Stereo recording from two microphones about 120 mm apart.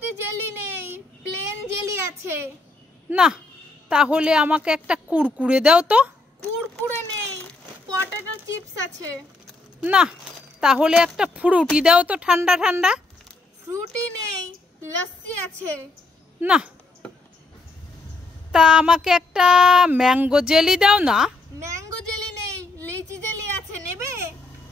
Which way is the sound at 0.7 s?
20° right (ahead or behind).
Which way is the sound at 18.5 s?
5° right (ahead or behind).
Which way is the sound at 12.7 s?
5° right (ahead or behind).